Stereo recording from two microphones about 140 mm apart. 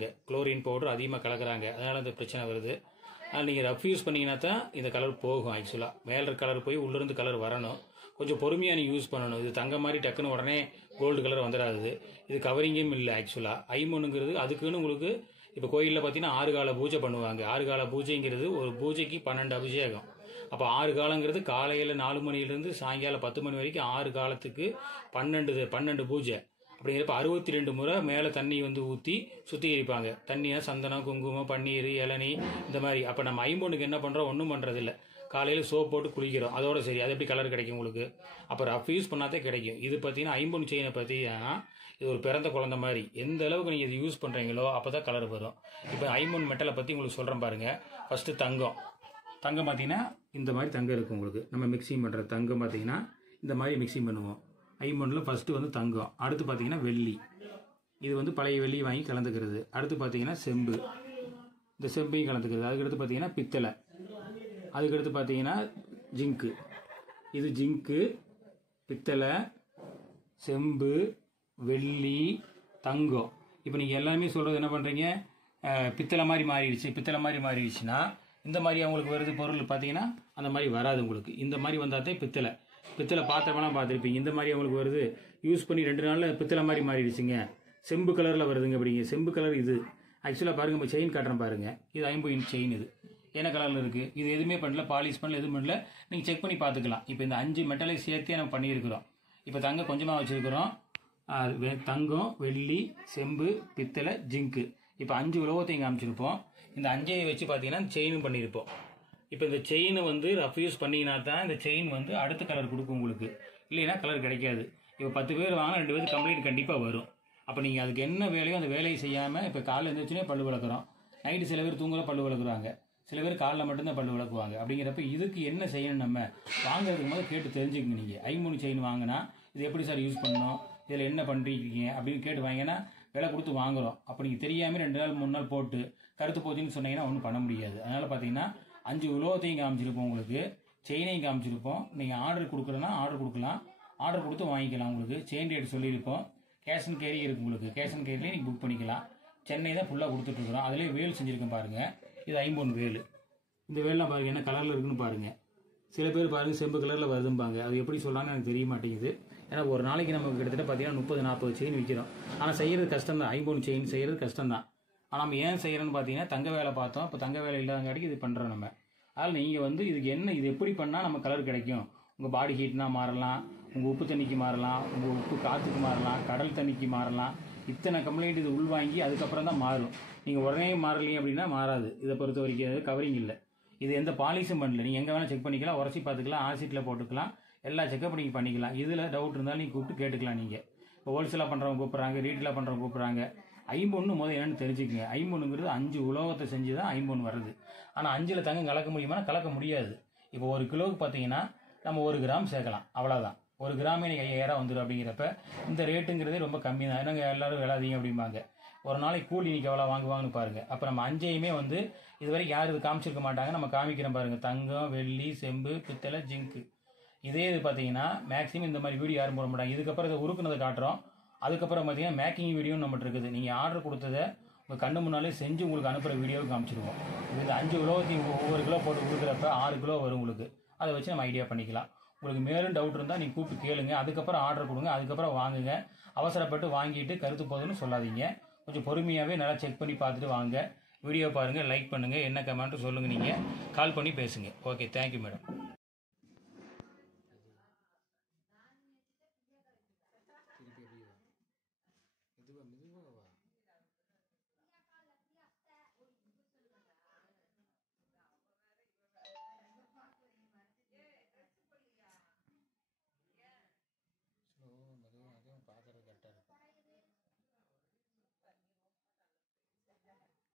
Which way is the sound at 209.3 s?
30° left (ahead or behind).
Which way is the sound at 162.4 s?
35° left (ahead or behind).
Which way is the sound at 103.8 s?
25° left (ahead or behind).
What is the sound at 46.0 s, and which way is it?
Speech, 45° left (ahead or behind).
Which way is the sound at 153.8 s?
35° left (ahead or behind).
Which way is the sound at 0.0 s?
45° left (ahead or behind).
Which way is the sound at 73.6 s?
35° left (ahead or behind).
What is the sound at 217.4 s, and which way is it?
A man's voice, 25° left (ahead or behind).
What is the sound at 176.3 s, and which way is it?
Speech, 25° left (ahead or behind).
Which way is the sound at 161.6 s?
20° right (ahead or behind).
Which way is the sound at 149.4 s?
50° left (ahead or behind).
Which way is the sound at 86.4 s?
25° left (ahead or behind).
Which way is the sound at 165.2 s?
35° left (ahead or behind).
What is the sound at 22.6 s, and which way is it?
A man's voice, 45° left (ahead or behind).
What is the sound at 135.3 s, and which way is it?
A man's voice, 40° left (ahead or behind).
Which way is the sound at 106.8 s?
40° left (ahead or behind).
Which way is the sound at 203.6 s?
30° left (ahead or behind).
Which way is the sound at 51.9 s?
20° right (ahead or behind).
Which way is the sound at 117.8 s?
35° left (ahead or behind).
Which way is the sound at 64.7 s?
30° left (ahead or behind).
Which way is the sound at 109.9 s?
55° left (ahead or behind).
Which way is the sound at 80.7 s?
40° left (ahead or behind).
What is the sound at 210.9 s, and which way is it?
A man's voice, 25° left (ahead or behind).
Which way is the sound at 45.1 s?
45° left (ahead or behind).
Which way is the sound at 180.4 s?
25° left (ahead or behind).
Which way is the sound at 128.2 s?
45° left (ahead or behind).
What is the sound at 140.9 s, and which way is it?
A man's voice, 50° left (ahead or behind).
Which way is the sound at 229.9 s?
30° left (ahead or behind).